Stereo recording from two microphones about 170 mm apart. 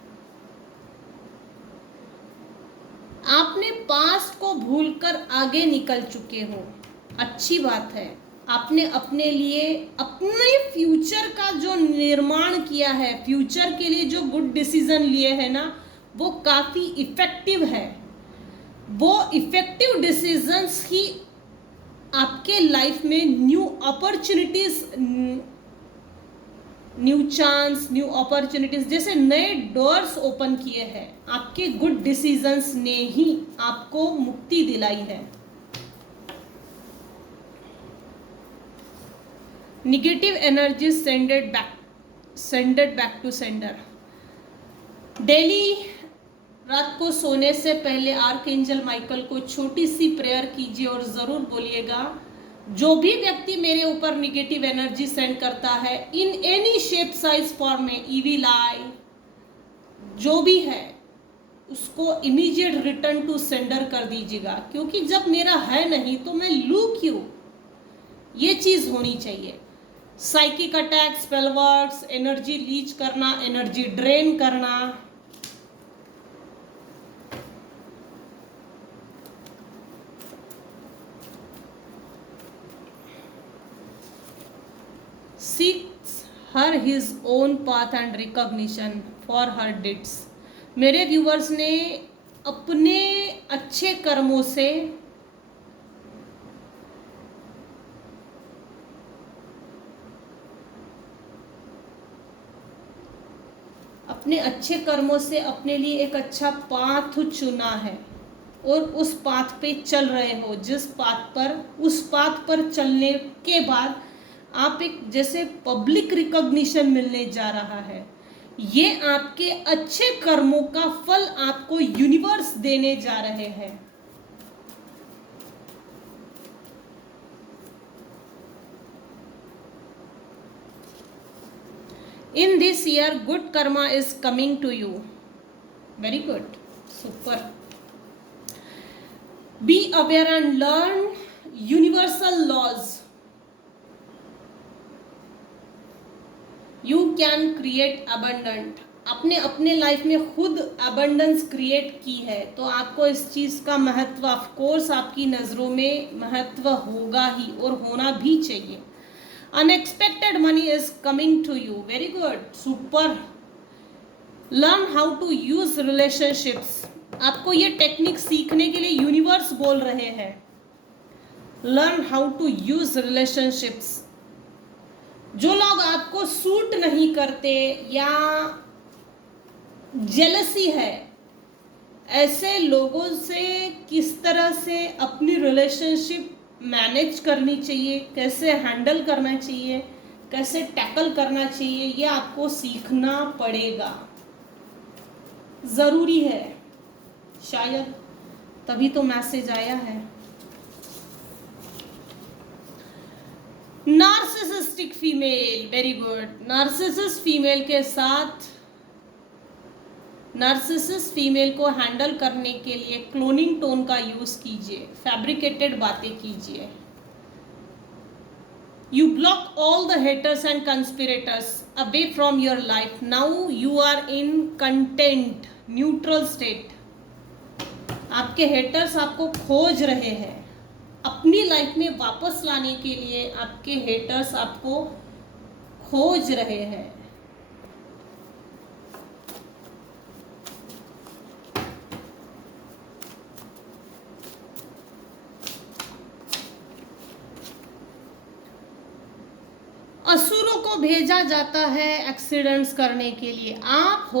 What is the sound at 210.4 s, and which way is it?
A woman's voice, 75° right (ahead or behind).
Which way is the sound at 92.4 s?
75° right (ahead or behind).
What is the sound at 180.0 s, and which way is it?
A woman's voice, 75° right (ahead or behind).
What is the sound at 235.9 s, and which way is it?
A woman's voice, 60° right (ahead or behind).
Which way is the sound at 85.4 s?
75° right (ahead or behind).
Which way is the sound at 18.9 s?
75° right (ahead or behind).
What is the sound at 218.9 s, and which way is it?
A woman's voice, 75° right (ahead or behind).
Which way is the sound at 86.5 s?
75° right (ahead or behind).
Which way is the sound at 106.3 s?
75° right (ahead or behind).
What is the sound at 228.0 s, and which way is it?
A woman's voice, 90° right.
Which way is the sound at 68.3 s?
70° right (ahead or behind).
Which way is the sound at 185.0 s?
75° right (ahead or behind).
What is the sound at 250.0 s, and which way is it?
A woman's voice, 75° right (ahead or behind).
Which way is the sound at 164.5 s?
75° right (ahead or behind).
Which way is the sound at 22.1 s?
75° right (ahead or behind).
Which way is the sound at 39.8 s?
80° right.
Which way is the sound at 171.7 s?
90° right.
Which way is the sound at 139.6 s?
70° right (ahead or behind).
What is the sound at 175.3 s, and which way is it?
A woman's voice, 75° right (ahead or behind).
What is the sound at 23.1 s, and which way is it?
A woman's voice, 75° right (ahead or behind).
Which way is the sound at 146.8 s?
65° right (ahead or behind).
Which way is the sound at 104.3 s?
75° right (ahead or behind).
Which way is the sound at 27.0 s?
75° right (ahead or behind).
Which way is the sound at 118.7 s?
75° right (ahead or behind).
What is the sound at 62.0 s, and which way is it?
A woman's voice, 70° right (ahead or behind).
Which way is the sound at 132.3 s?
75° right (ahead or behind).